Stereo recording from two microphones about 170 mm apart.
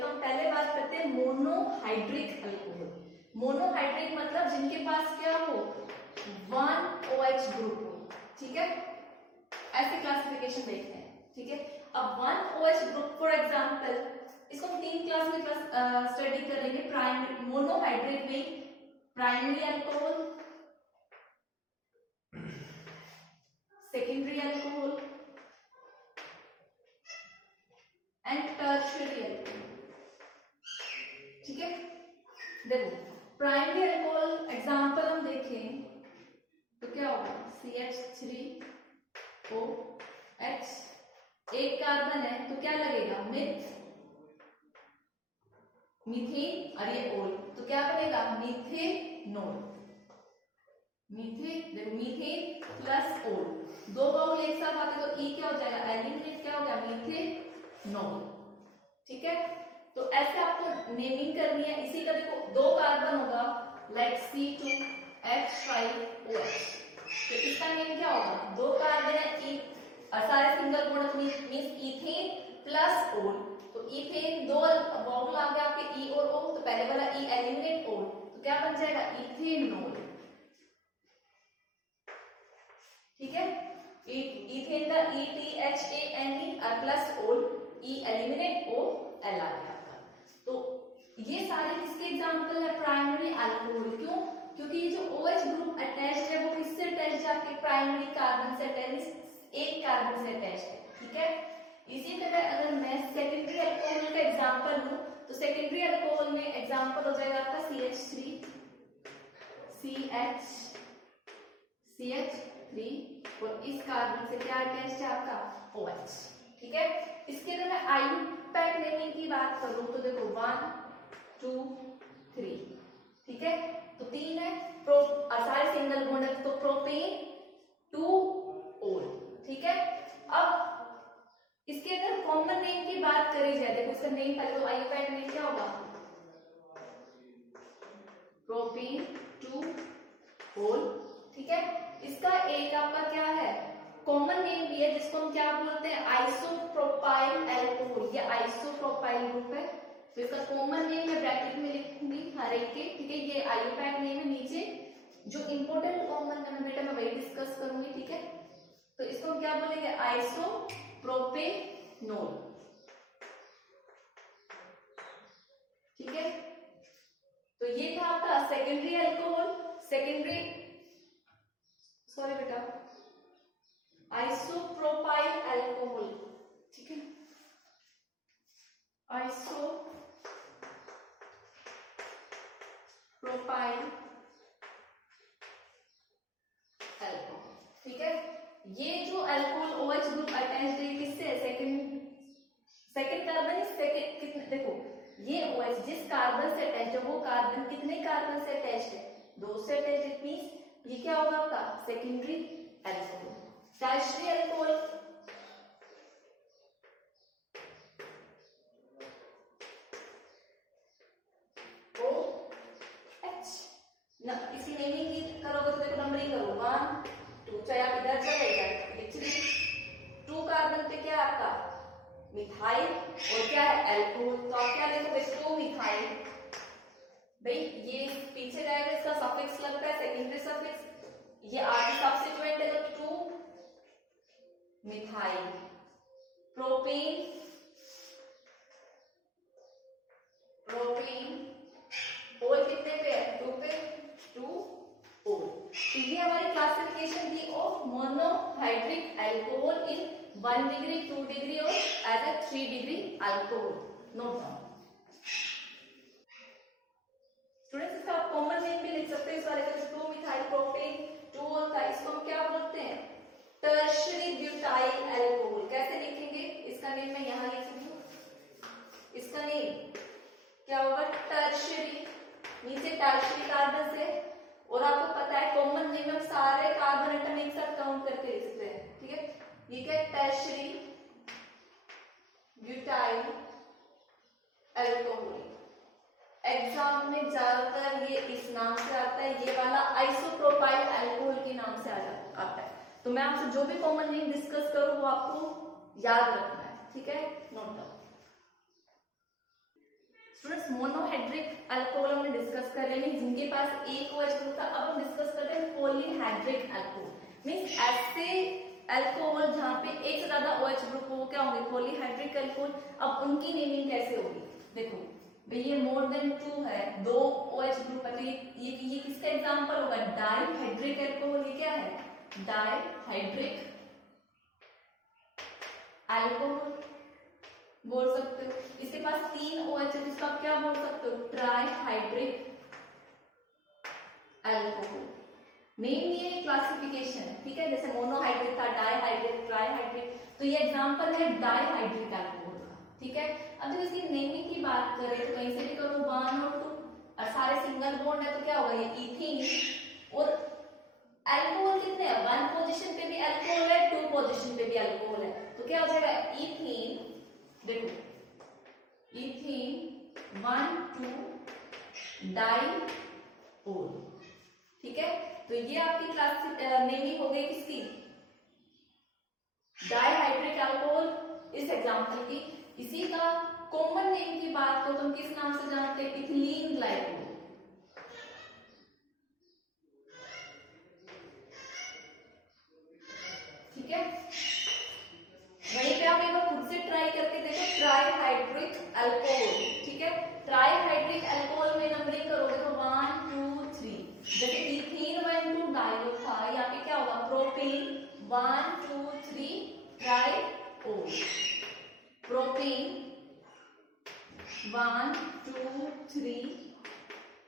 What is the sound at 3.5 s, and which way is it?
A woman's voice, centre (ahead or behind).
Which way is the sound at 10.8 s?
Centre (ahead or behind).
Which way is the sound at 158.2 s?
Centre (ahead or behind).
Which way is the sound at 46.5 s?
Centre (ahead or behind).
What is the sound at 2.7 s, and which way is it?
Music, centre (ahead or behind).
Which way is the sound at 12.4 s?
Centre (ahead or behind).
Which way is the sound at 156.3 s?
20° left (ahead or behind).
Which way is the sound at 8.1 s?
Centre (ahead or behind).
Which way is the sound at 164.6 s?
Centre (ahead or behind).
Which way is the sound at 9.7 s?
Centre (ahead or behind).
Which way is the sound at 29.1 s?
Centre (ahead or behind).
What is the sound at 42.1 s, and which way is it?
A woman's voice, centre (ahead or behind).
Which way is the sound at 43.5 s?
Centre (ahead or behind).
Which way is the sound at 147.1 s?
Centre (ahead or behind).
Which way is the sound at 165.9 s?
Centre (ahead or behind).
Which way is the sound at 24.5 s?
Centre (ahead or behind).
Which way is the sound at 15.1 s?
Centre (ahead or behind).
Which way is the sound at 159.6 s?
Centre (ahead or behind).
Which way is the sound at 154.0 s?
Centre (ahead or behind).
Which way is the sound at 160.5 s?
Centre (ahead or behind).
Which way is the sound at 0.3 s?
Centre (ahead or behind).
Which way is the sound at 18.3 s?
Centre (ahead or behind).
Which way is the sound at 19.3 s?
Centre (ahead or behind).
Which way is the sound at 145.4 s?
Centre (ahead or behind).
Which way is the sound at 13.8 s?
Centre (ahead or behind).